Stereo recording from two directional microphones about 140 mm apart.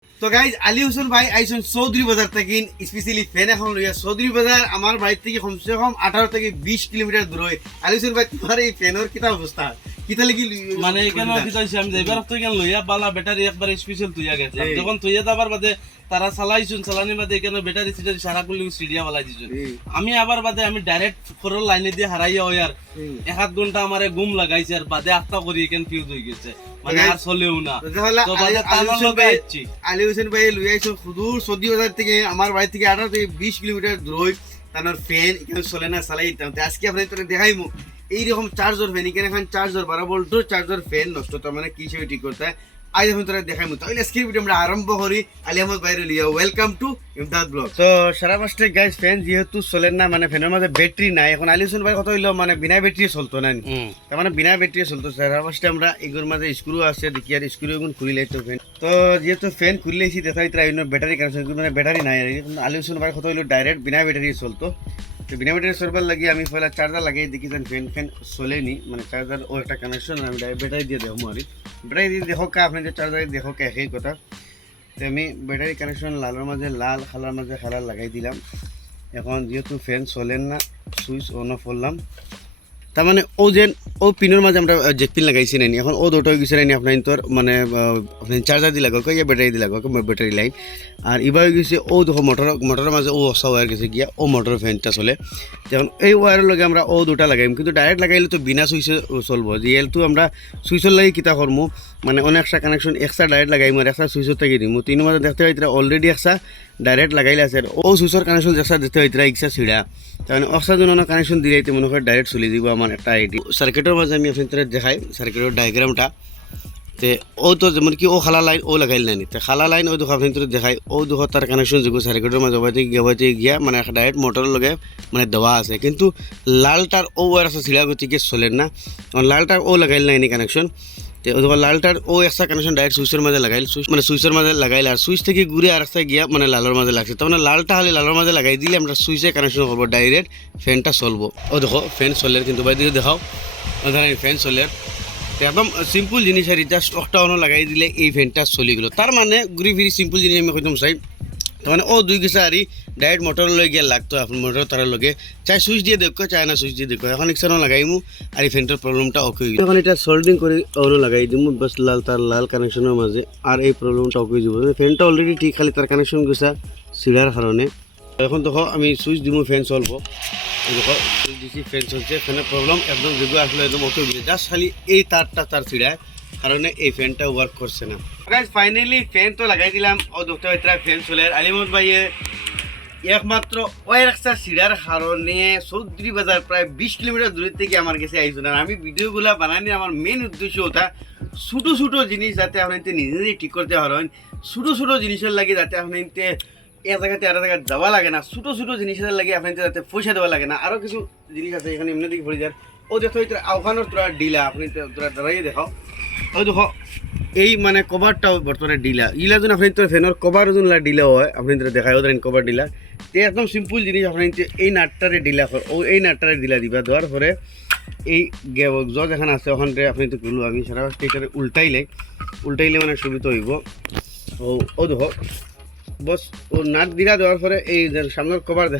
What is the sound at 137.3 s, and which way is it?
A man's voice, 90° left.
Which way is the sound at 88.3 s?
90° left.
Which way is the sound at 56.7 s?
90° left.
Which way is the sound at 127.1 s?
75° left (ahead or behind).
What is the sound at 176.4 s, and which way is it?
Speech, 90° left.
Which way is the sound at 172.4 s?
90° left.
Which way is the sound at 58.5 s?
70° left (ahead or behind).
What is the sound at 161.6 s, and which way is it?
Speech, 50° left (ahead or behind).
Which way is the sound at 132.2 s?
90° left.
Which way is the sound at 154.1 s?
85° left.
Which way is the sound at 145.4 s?
65° left (ahead or behind).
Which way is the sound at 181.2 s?
45° left (ahead or behind).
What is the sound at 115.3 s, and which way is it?
Speech, 85° left.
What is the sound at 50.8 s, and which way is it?
A man's voice, 90° left.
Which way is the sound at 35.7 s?
5° left (ahead or behind).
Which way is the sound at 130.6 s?
90° left.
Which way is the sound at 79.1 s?
90° left.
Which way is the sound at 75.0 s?
90° left.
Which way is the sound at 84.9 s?
90° left.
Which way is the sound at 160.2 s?
30° left (ahead or behind).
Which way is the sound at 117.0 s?
80° left.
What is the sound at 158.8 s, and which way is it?
A man's voice, 75° left (ahead or behind).